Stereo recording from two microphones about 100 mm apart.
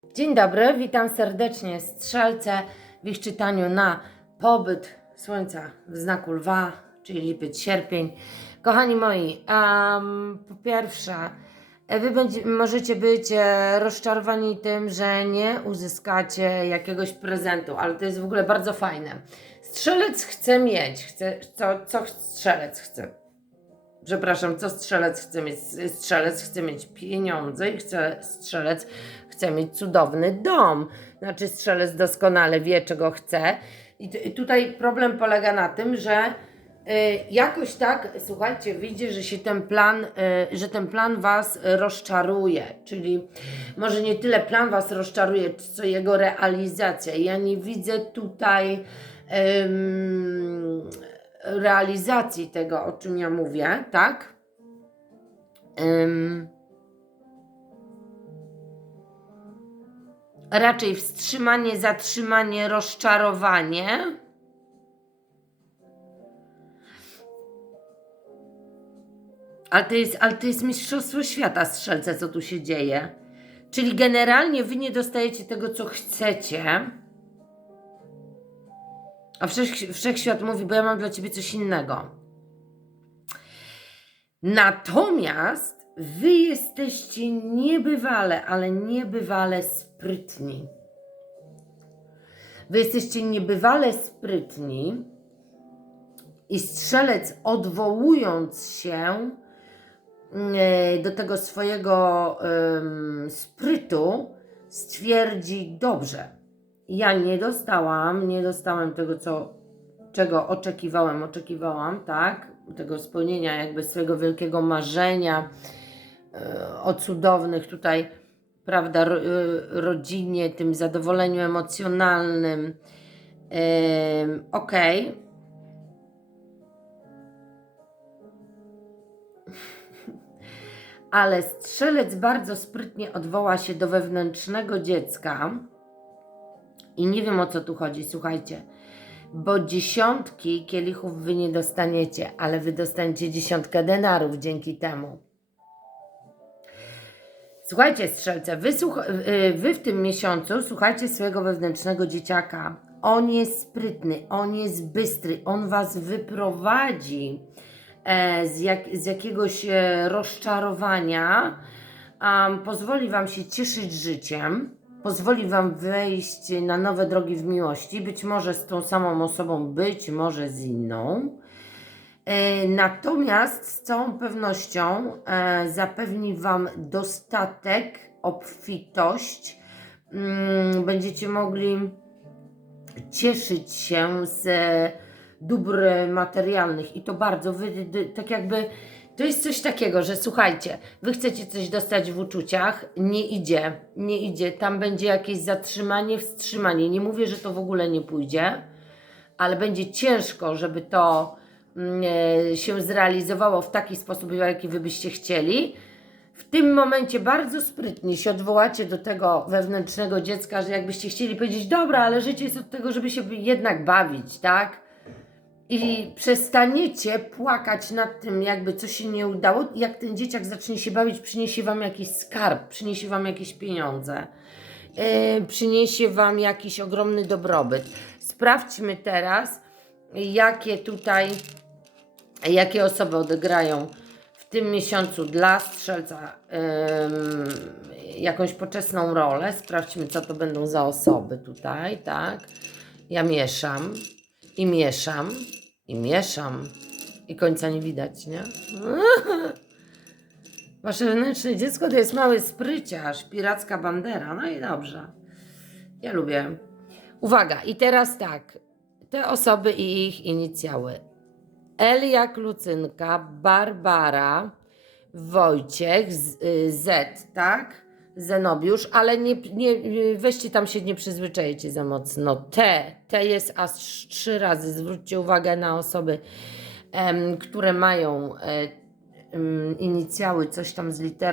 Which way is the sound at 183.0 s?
25° left (ahead or behind).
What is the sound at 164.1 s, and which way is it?
A woman's voice, 25° left (ahead or behind).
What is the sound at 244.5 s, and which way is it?
Speech, centre (ahead or behind).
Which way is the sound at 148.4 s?
5° left (ahead or behind).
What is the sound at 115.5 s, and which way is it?
Speech, 35° right (ahead or behind).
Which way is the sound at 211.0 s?
10° left (ahead or behind).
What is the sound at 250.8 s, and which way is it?
Speech, 5° left (ahead or behind).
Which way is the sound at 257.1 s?
55° right (ahead or behind).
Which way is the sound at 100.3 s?
30° left (ahead or behind).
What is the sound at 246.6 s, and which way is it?
Music, 45° right (ahead or behind).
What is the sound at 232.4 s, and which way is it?
Speech, 5° right (ahead or behind).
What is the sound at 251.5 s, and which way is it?
Speech, 25° right (ahead or behind).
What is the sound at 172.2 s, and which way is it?
A woman's voice, 25° left (ahead or behind).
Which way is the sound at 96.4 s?
30° left (ahead or behind).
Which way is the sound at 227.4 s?
45° right (ahead or behind).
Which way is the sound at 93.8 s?
20° left (ahead or behind).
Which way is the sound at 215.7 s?
15° left (ahead or behind).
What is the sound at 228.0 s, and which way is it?
A woman's voice, 25° right (ahead or behind).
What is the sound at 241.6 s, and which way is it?
Speech, 10° right (ahead or behind).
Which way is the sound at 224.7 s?
25° right (ahead or behind).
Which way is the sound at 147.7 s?
15° left (ahead or behind).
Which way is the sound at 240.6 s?
35° right (ahead or behind).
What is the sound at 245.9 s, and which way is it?
Speech, centre (ahead or behind).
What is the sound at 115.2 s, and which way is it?
Speech, 15° right (ahead or behind).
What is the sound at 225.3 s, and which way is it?
Speech, 60° right (ahead or behind).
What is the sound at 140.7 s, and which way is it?
Speech, 10° left (ahead or behind).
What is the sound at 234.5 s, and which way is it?
Speech, 10° right (ahead or behind).